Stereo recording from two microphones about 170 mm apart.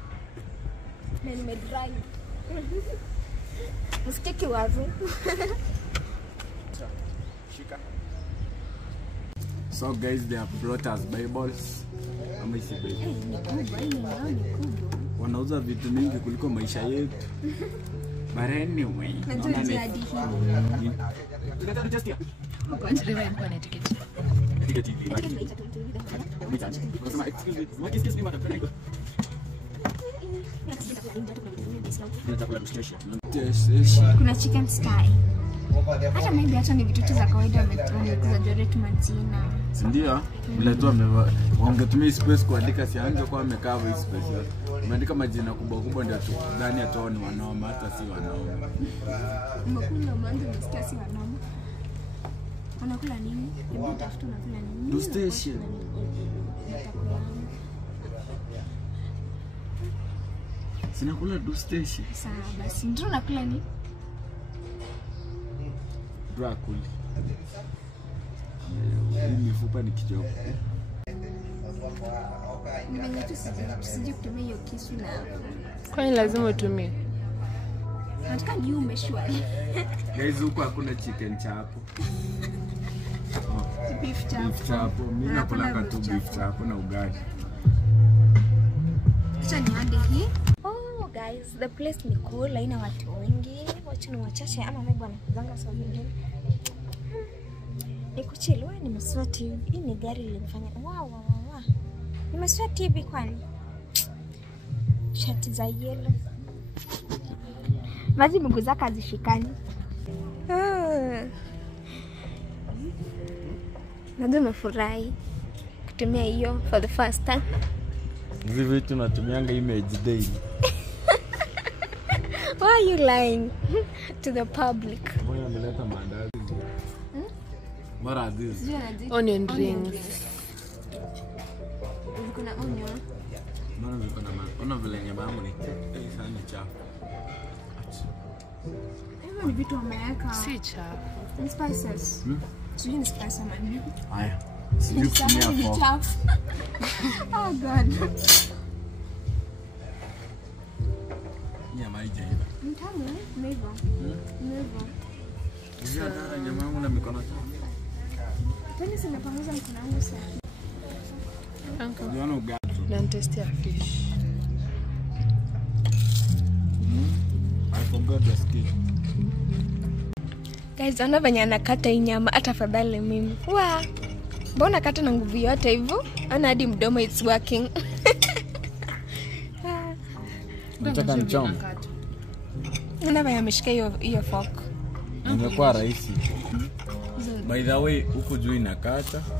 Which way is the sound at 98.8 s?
5° right (ahead or behind).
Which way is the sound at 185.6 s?
25° left (ahead or behind).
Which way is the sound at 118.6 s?
10° right (ahead or behind).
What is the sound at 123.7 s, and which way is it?
A woman's voice, centre (ahead or behind).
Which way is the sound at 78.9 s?
5° left (ahead or behind).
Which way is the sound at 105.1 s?
5° right (ahead or behind).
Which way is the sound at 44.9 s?
10° right (ahead or behind).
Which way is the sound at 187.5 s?
55° left (ahead or behind).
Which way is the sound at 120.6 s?
10° right (ahead or behind).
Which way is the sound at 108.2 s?
15° right (ahead or behind).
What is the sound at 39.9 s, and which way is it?
Speech, 15° right (ahead or behind).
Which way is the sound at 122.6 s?
35° right (ahead or behind).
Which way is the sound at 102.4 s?
5° right (ahead or behind).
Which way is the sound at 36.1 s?
10° left (ahead or behind).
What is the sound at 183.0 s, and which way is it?
A woman's voice, 15° left (ahead or behind).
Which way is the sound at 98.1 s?
Centre (ahead or behind).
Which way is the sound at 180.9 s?
25° left (ahead or behind).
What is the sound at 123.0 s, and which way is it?
Speech, 20° right (ahead or behind).